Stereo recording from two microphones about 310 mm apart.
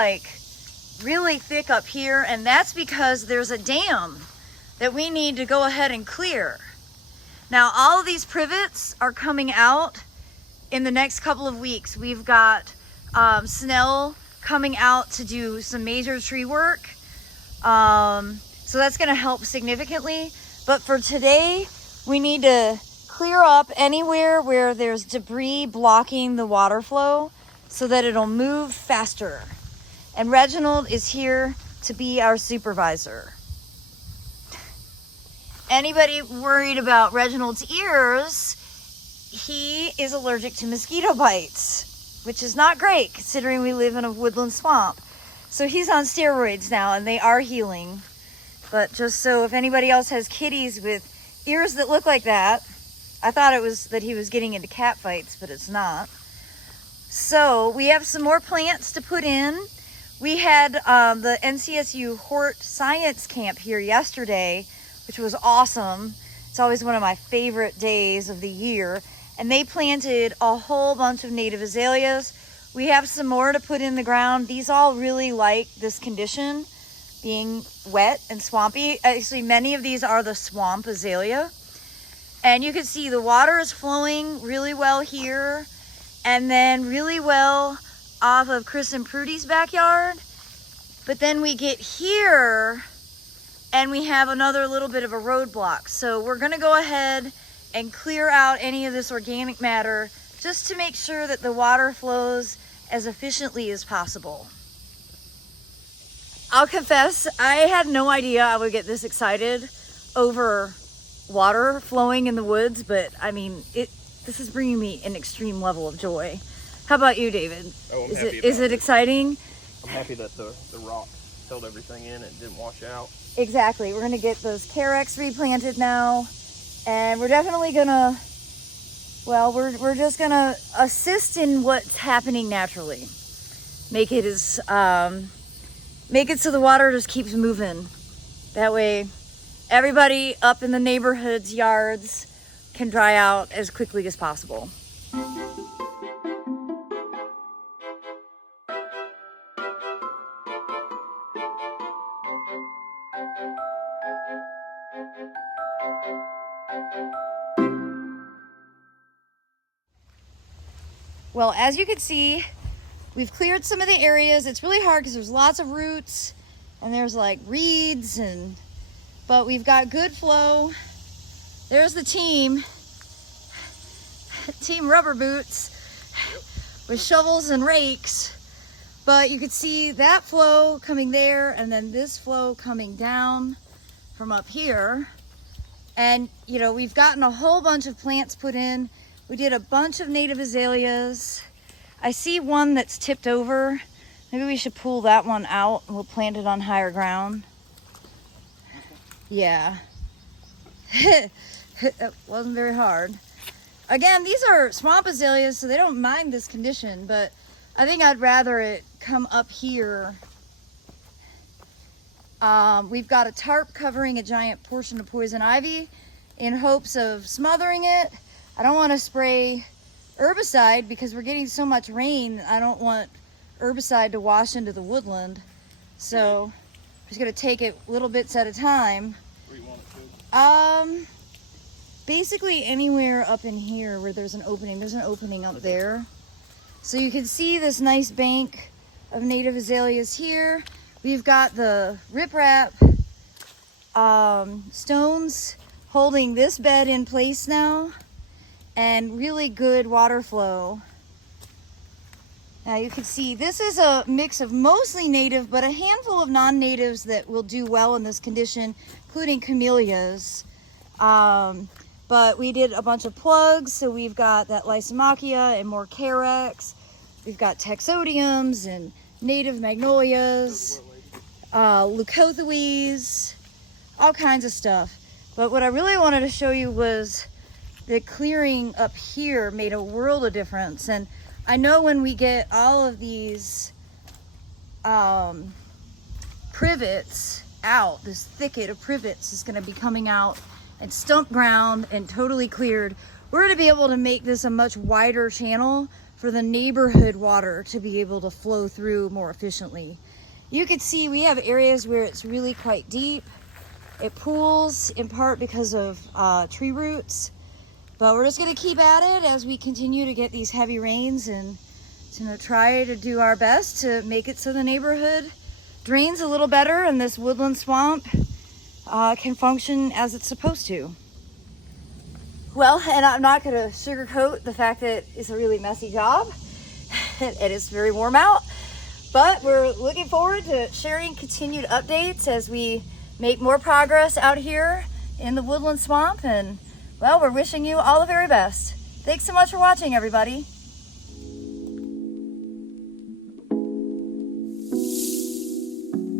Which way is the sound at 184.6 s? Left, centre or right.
Centre.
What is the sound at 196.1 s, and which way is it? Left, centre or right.
Speech, centre.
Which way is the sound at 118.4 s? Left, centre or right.
Centre.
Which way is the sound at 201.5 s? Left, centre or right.
Centre.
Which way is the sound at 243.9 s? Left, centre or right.
Centre.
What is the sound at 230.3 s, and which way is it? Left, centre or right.
A woman's voice, centre.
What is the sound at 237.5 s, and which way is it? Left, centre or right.
Speech, centre.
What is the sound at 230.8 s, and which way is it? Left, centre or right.
Speech, centre.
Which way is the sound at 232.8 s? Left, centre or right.
Centre.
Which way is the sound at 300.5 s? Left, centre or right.
Centre.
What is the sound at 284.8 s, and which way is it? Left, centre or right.
Speech, centre.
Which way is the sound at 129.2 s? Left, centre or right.
Centre.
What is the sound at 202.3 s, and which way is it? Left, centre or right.
Speech, centre.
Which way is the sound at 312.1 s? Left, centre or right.
Centre.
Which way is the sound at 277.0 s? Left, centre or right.
Centre.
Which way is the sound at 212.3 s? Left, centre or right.
Centre.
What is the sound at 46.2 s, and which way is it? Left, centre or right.
Speech, centre.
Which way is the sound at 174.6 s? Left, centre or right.
Centre.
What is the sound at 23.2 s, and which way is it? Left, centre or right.
Speech, centre.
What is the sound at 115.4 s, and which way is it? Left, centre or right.
Speech, centre.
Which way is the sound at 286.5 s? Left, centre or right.
Centre.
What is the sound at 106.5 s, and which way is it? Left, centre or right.
Speech, centre.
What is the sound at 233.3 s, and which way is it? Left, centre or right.
Speech, right.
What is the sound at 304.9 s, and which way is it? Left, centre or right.
Speech, centre.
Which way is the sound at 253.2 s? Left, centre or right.
Centre.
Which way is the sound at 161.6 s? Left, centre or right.
Centre.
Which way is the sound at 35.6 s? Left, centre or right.
Centre.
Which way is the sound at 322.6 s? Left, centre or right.
Centre.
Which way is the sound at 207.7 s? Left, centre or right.
Centre.